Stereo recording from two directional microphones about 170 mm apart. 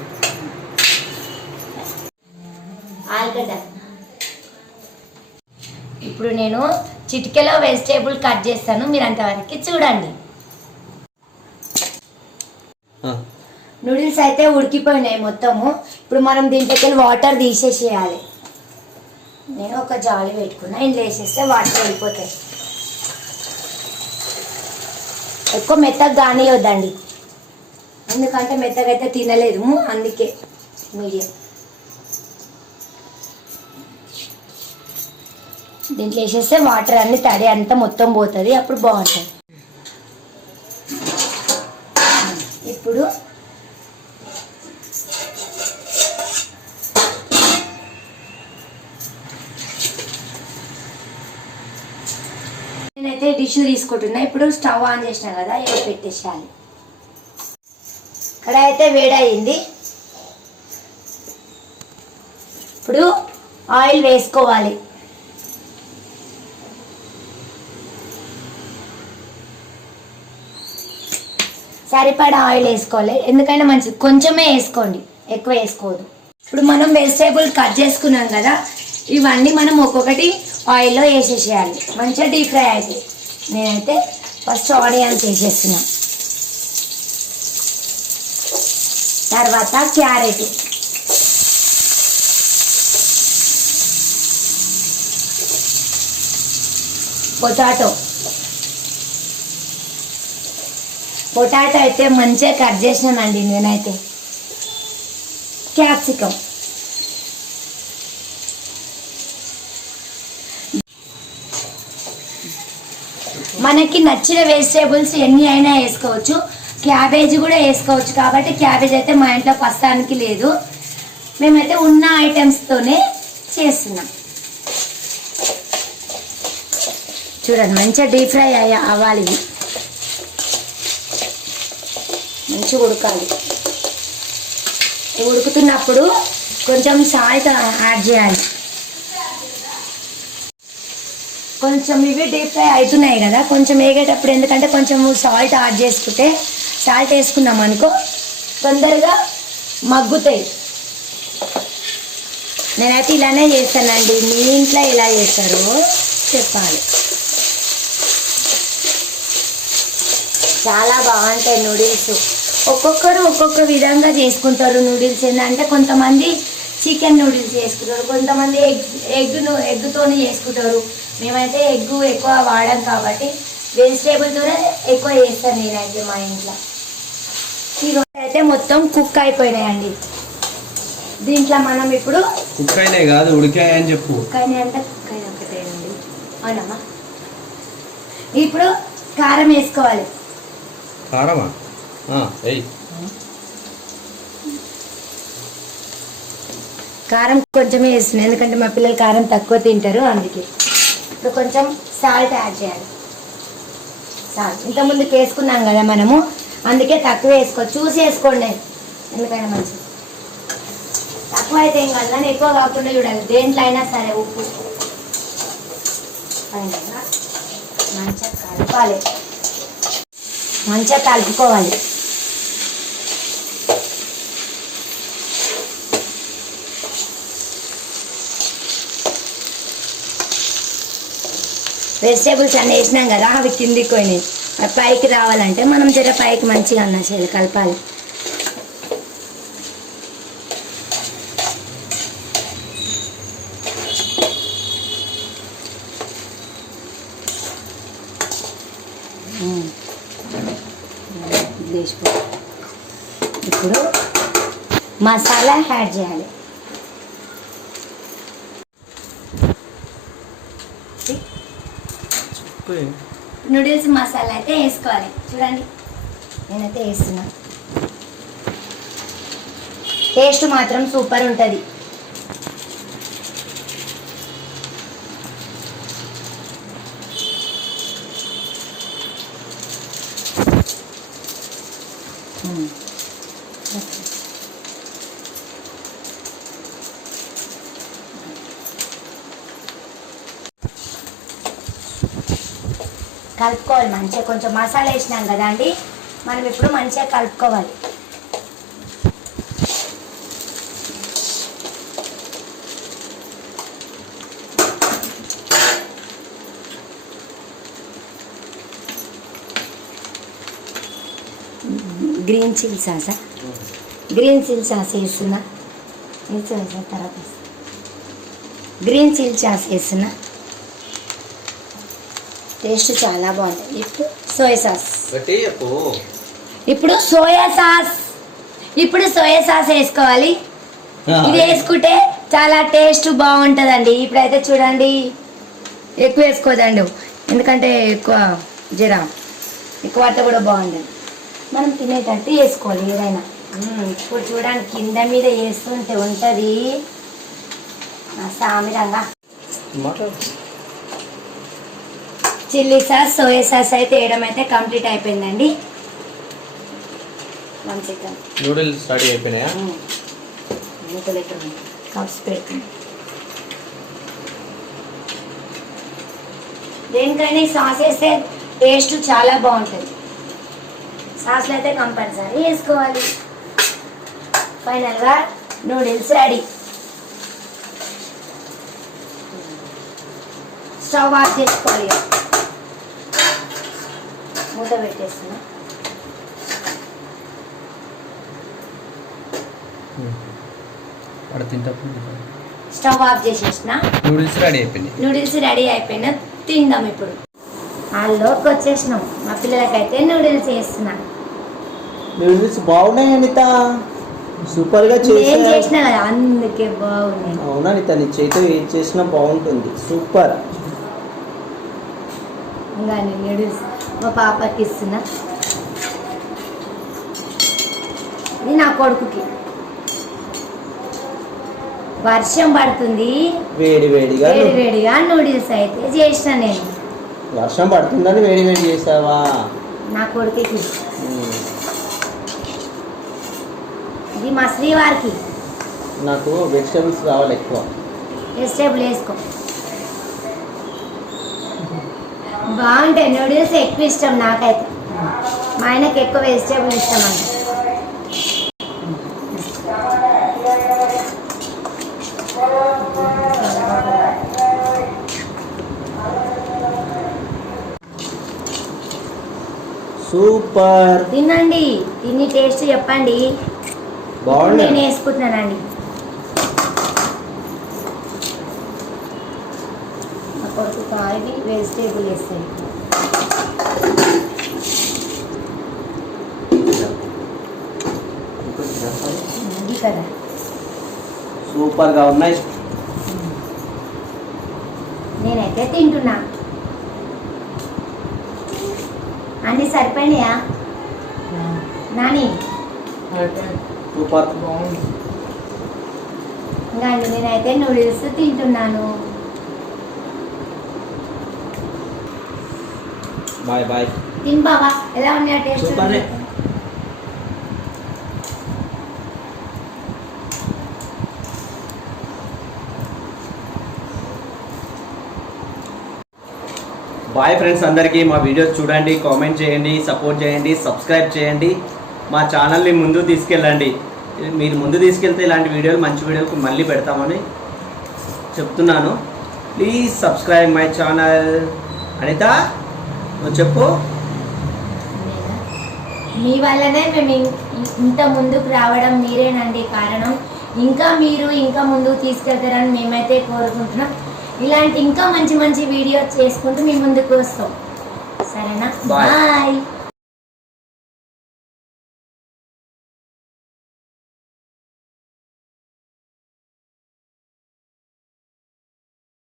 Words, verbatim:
ఆలుగడ్డ. ఇప్పుడు నేను చిటికెలో వెజిటేబుల్ కట్ చేస్తాను, మీరు అంతవరకు చూడండి. నూడిల్స్ అయితే ఉడికిపోయినాయి మొత్తము. ఇప్పుడు మనం దీంట్లోకి వాటర్ తీసేసేయాలి. నేను ఒక జాలి పెట్టుకున్నా, ఇంట్లో వేసేస్తే వాటర్ వెళ్ళిపోతాయి. ఎక్కువ మెత్తగా కానియొద్దండి, ఎందుకంటే మెత్తగా అయితే తినలేదు, అందుకే మీడియం. దీంట్లో వేసేస్తే వాటర్ అన్ని తడి అంతా మొత్తం పోతుంది, అప్పుడు బాగుంటుంది. ఇప్పుడు నేనైతే టిష్యూ తీసుకుంటున్నా. ఇప్పుడు స్టవ్ ఆన్ చేసినా కదా, ఇవి పెట్టేసేయాలి. కడాయి అయితే వేడయింది. ఇప్పుడు ఆయిల్ వేసుకోవాలి. సరిపడా ఆయిల్ వేసుకోవాలి, ఎందుకైనా మంచిది. కొంచెమే వేసుకోండి, ఎక్కువ వేసుకోవద్దు. ఇప్పుడు మనం వెజిటేబుల్ కట్ చేసుకున్నాం కదా, ఇవన్నీ మనం ఒక్కొక్కటి ఆయిల్లో వేసేసేయాలి, మంచిగా డీప్ ఫ్రై అవుతాయి. నేనైతే ఫస్ట్ ఆనియన్స్ వేసేస్తున్నా, తర్వాత క్యారెట్, పొటాటో పొటాటో అయితే మంచిగా కట్ చేసినానండి నేనైతే. క్యాప్సికమ్, మనకి నచ్చిన వెజిటేబుల్స్ ఎన్ని అయినా వేసుకోవచ్చు. క్యాబేజీ కూడా వేసుకోవచ్చు, కాబట్టి క్యాబేజ్ అయితే మా ఇంట్లో ప్రస్తుతానికి లేదు. మేమైతే ఉన్న ఐటమ్స్తోనే చేస్తున్నాం. చూడండి, మంచిగా డీప్ ఫ్రై అయ్యా అవ్వాలి, మంచిగా ఉడకాలి. ఉడుకుతున్నప్పుడు కొంచెం సాల్ట్ యాడ్ చేయాలి. కొంచెం ఇవి డీప్ ఫ్రై అవుతున్నాయి కదా, కొంచెం వేగేటప్పుడు ఎందుకంటే కొంచెం సాల్ట్ యాడ్ చేసుకుంటే, సాల్ట్ వేసుకున్నాం అనుకో తొందరగా మగ్గుతాయి. నేనైతే ఇలానే చేస్తానండి, మీ ఇంట్లో ఎలా చేస్తారో చెప్పాలి. చాలా బాగుంటాయి నూడిల్స్. ఒక్కొక్కరు ఒక్కొక్క విధంగా చేసుకుంటారు నూడిల్స్. ఏంటంటే కొంతమంది చికెన్ నూడిల్స్ చేసుకుంటారు, కొంతమంది ఎగ్ ఎగ్ను ఎగ్తోని చేసుకుంటారు. మేమైతే ఎగ్ ఎక్కువ వాడాం కాబట్టి వెజిటేబుల్తోనే ఎక్కువ చేస్తాను నేనైతే మా ఇంట్లో. ఈరోజు అయితే మొత్తం కుక్ అయిపోయినాయండి. దీంట్లో మనం ఇప్పుడు కుక్ అయినాయి కాదు ఉడికాయని చెప్పు. కుక్ అయినాయి అంటే కుక్ అయినా ఒకటేనండి, అవునమ్మా. ఇప్పుడు కారం వేసుకోవాలి. కారమా? కారం కొంచెమే వేస్తున్నాయి, ఎందుకంటే మా పిల్లలు కారం తక్కువ తింటారు, అందుకే. ఇప్పుడు కొంచెం సాల్ట్ యాడ్ చేయాలి. సాల్ట్ ఇంతకుముందుకు వేసుకున్నాం కదా మనము, అందుకే తక్కువ వేసుకో, చూసి వేసుకోండి, ఎందుకైనా మంచిది. తక్కువ అయితే ఏం కాదు, కానీ ఎక్కువ కాకుండా చూడాలి దేంట్లో అయినా సరే. ఉప్పు మంచిగా కలపాలి, మంచిగా కలుపుకోవాలి. వెజిటేబుల్స్ అన్నీ వేసినాం కదా, అవి కిందికి పోయినాయి. అవి పైకి రావాలంటే మనం జర పైకి మంచిగా అన్నా చేయాలి, కలపాలి. ఇప్పుడు మసాలా యాడ్ చేయాలి. నూడిల్స్ మసాలా అయితే వేసుకోవాలి. చూడండి, నేనైతే వేస్తున్నా. టేస్ట్ మాత్రం సూపర్ ఉంటుంది. కలుపుకోవాలి మంచిగా. కొంచెం మసాలా వేసినాం కదా అండి, మనం ఇప్పుడు మంచిగా కలుపుకోవాలి. Green chilli సాసా green chilli sauce వేస్తున్నా తర్వాత గ్రీన్ చిల్లీ సాస్ వేస్తున్నా. టేస్ట్ చాలా బాగుంది. ఇప్పుడు సోయా సాస్ ఇప్పుడు సోయా సాస్ ఇప్పుడు సోయా సాస్ వేసుకోవాలి. ఇది వేసుకుంటే చాలా టేస్ట్ బాగుంటుందండి. ఇప్పుడైతే చూడండి, ఎక్కువ వేసుకోదండి ఎందుకంటే ఎక్కువ జరా ఎక్కువ అట్ట కూడా బాగుండదు. మనం తినేటట్టు వేసుకోవాలి ఏదైనా. ఇప్పుడు చూడండి కింద మీద వేస్తుంటే ఉంటుంది సామిరంగా. చిల్లీ సాస్ సోయా సాస్ అయితే వేయడం అయితే కంప్లీట్ అయిపోయిందండి. వన్ సెకండ్ నూడిల్స్ రెడీ అయిపోయినాయా? కప్స్ పెడుతుంది. దేనికైనా సాస్ వేస్తే టేస్ట్ చాలా బాగుంటుంది. సాస్లు అయితే కంపల్సరీ వేసుకోవాలి. ఫైనల్గా నూడిల్స్ రెడీ. స్టవ్ ఆఫ్ చేసుకోవాలి. మూత పెట్టేస్తున్నా. స్టవ్ ఆఫ్ చేసేసిన. నూడిల్స్ రెడీ అయిపోయింది. నూడిల్స్ రెడీ అయిపోయినా తిందాం. ఇప్పుడు హాల్లోకి వచ్చేసినాం. మా పిల్లలకైతే నూడిల్స్ చేస్తున్నా. నూడిల్స్ బాగున్నాయి అనిత, సూపర్ గా చేసిన కదా అందుకే బాగున్నాయి. అవునా అనిత, నీ చేతితో ఏం చేసినా బాగుంటుంది. సూపర్. ఇంకా నూడిల్స్ మా పాపకి ఇస్తున్నా. ఇది నా కొడుకుకి. వర్షం పడుతుంది, వేడి వేడిగా వేడి వేడిగా నూడిల్స్ అయితే చేసిన. నేను వర్షం పడుతుందని వేడి వేడి చేసావా? నా కొడుకుకి. ఇది మా శ్రీవారికి. నాకు వెజిటేబుల్స్ కావాలి ఎక్కువ. వెజిటేబుల్ వేసుకో, బాగుంటాయి. నూడిల్స్ ఎక్కువ ఇష్టం నాకైతే. మా ఆయనకి ఎక్కువ వెజిటేబుల్ ఇష్టం అంట. సూపర్. తినండి, తిని టేస్ట్ చెప్పండి. నేను వేసుకుంటున్నానండి. కొడుకు కాయవి వెజిటేబుల్ వేస్తాయి. ఇది కదా సూపర్ గా ఉన్నాయి. నేనైతే తింటున్నా. అన్ని సరిపోయినాయా నాని? ఇంకా నేనైతే నూడిల్స్ తింటున్నాను. Bye bye. తిన్ బాబా, ఎలా ఉన్నాయా టేస్ట్? బాయ్ ఫ్రెండ్స్ అందరికీ. మా వీడియోస్ చూడండి, కామెంట్ చేయండి, సపోర్ట్ చేయండి, సబ్స్క్రైబ్ చేయండి. మా ఛానల్ని ముందు తీసుకెళ్ళండి. మీరు ముందు తీసుకెళ్తే ఇలాంటి వీడియోలు మంచి వీడియోలు మళ్ళీ పెడతామని చెప్తున్నాను. Please subscribe my channel. Anitha నువ్వు చెప్పు. మీ వల్లనే మేము ఇంత ముందుకు రావడం మీరేనండి కారణం. ఇంకా మీరు ఇంకా ముందుకు తీసుకెళ్తారని మేమైతే కోరుకుంటున్నాం. ఇలాంటి ఇంకా మంచి మంచి వీడియోస్ చేసుకుంటూ మీ ముందుకు వస్తాం. సరేనా? బాయ్.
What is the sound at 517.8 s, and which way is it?
Speech, 5° right (ahead or behind).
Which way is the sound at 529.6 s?
5° right (ahead or behind).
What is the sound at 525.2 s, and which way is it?
Speech, 5° right (ahead or behind).